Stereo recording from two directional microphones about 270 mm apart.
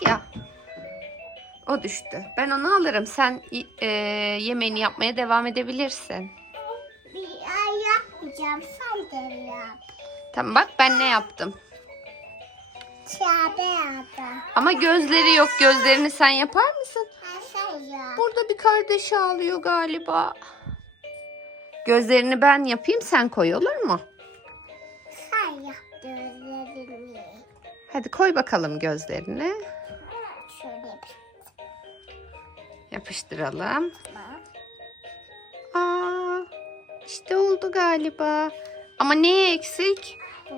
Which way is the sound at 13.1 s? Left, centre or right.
Centre.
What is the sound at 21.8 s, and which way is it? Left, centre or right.
A woman's voice, centre.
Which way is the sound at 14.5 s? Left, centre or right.
Centre.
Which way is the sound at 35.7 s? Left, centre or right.
Centre.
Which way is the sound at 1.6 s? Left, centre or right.
Centre.